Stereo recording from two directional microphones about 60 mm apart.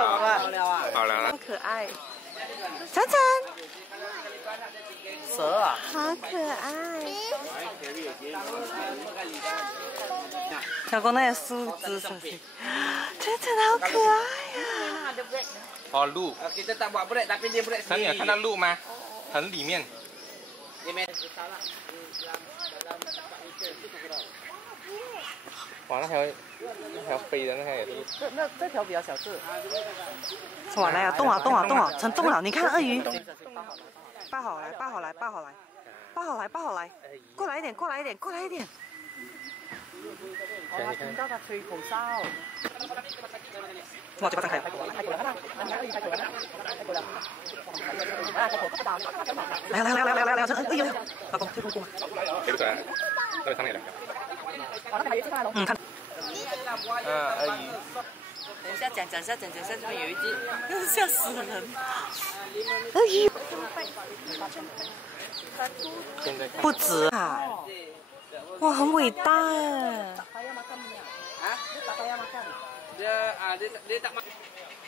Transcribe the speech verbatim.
好聊啊！好聊了，好可爱。晨晨，蛇啊，好可爱。老公那个树枝什么？晨晨好可爱呀！哦，鹿。kita tak buat break tapi dia break sendiri. 看到鹿吗？很里面。哇，那条那条飞的那条也是。这那这条比较小只。哇，来啊，动啊动啊动啊，成动了！你看鳄鱼。抱好来，抱好来，抱好来，抱好来，抱好来，过来一点，过来一点，过来一点。我听到它吹口哨。哇，嘴巴张开。来来来来来来来，成鳄鱼了！老公，吹风过吗？吹不出来，那边上面两条。嗯，看。啊，鳄鱼。等一下讲，讲一下，讲讲一下，这边有一只，吓死人！鳄鱼。不止啊！哇，很伟大哎！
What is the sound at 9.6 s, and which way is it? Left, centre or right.
Speech, right.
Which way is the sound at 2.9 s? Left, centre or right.
Centre.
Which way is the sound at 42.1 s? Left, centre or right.
Centre.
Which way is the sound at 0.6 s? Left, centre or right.
Left.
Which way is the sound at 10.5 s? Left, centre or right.
Centre.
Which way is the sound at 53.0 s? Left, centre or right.
Right.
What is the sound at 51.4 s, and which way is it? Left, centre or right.
Speech, centre.